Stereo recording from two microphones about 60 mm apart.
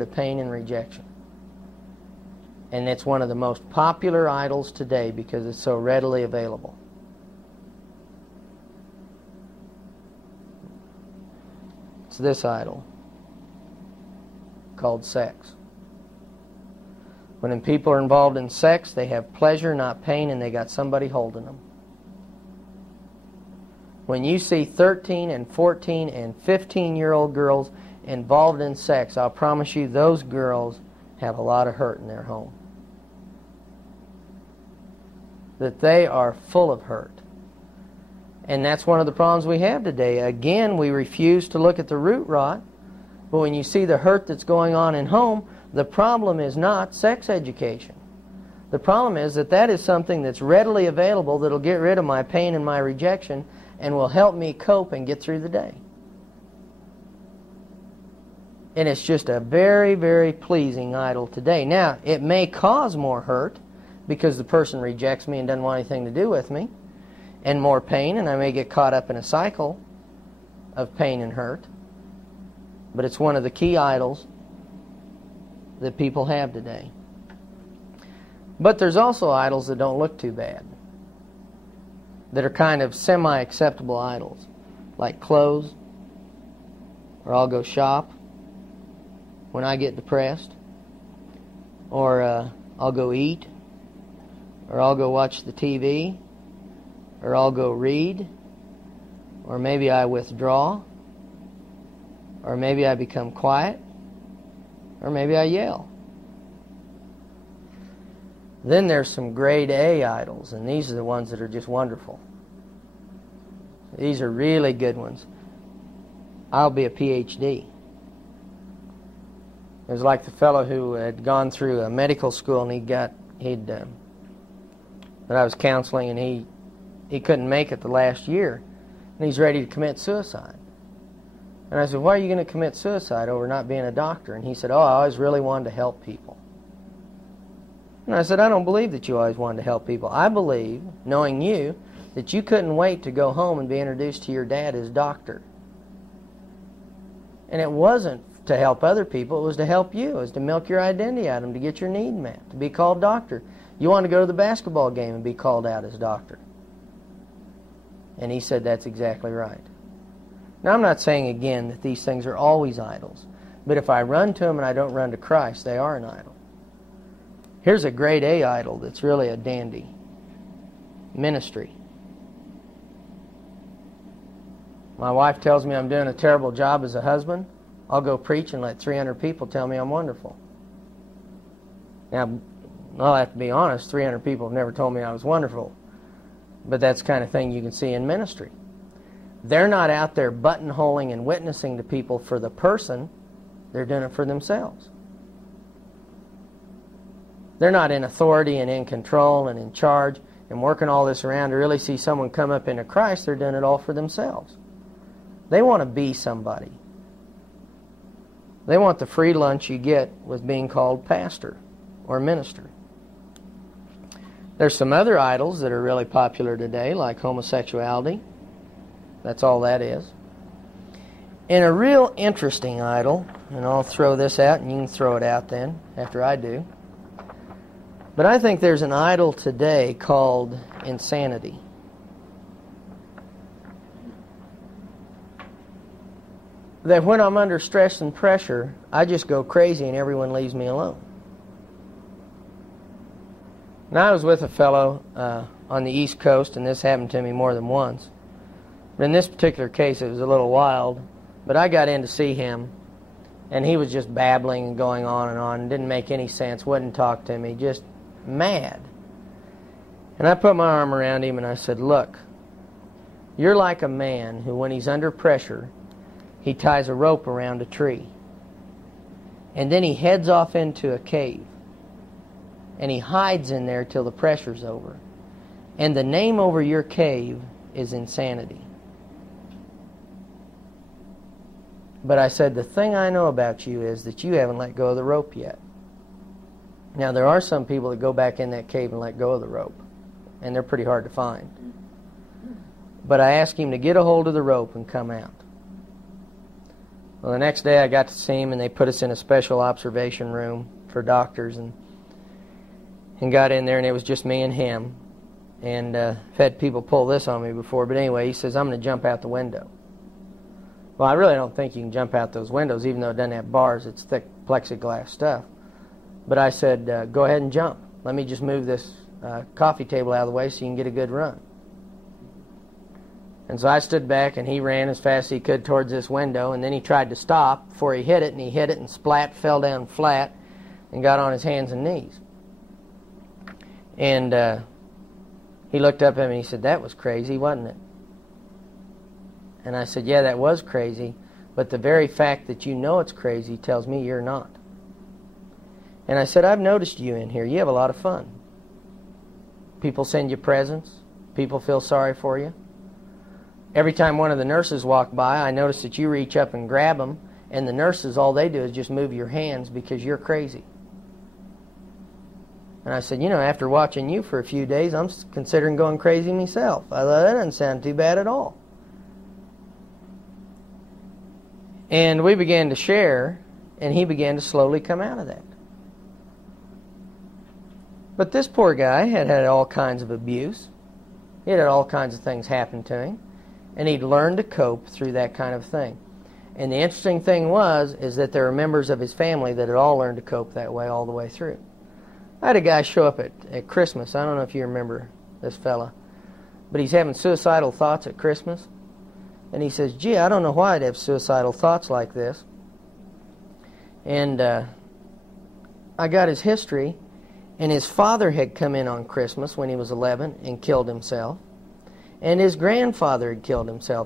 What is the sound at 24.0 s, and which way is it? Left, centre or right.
A woman's voice, right.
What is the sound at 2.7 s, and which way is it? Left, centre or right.
Speech, right.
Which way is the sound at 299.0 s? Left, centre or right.
Right.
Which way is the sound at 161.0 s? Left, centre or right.
Right.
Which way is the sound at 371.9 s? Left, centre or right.
Right.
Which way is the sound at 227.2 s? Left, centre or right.
Centre.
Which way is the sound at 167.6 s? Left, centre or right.
Right.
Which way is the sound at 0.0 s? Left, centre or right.
Centre.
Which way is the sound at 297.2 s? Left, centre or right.
Right.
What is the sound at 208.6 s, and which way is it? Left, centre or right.
Speech, right.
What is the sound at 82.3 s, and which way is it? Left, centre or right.
Speech, centre.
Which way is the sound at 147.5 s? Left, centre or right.
Right.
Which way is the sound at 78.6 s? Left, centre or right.
Right.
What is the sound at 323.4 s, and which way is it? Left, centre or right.
Speech, right.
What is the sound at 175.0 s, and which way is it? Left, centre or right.
Speech, right.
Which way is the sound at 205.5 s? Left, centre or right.
Right.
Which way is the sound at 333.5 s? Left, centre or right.
Right.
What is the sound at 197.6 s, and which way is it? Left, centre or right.
Speech, right.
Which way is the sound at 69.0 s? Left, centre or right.
Centre.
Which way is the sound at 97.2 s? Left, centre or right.
Centre.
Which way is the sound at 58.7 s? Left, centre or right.
Right.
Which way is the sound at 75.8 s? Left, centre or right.
Right.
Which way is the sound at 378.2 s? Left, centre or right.
Centre.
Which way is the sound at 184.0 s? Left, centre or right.
Centre.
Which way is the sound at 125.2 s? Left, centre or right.
Right.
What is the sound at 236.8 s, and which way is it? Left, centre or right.
A man's voice, right.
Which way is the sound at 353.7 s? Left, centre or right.
Right.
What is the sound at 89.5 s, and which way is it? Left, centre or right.
Speech, right.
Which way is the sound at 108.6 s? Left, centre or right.
Right.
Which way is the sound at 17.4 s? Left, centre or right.
Centre.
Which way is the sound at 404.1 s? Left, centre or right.
Right.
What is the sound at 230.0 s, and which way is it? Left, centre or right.
A man's voice, right.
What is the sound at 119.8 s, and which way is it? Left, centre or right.
Speech, right.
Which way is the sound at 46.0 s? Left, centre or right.
Right.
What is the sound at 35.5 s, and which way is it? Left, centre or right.
A woman's voice, right.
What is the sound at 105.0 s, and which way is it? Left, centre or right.
Speech, right.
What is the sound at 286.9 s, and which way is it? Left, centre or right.
Speech, centre.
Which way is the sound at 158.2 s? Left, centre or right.
Centre.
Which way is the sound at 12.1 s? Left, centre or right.
Right.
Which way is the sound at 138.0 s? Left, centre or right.
Centre.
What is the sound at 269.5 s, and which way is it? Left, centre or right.
Speech, right.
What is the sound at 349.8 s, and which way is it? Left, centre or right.
Speech, centre.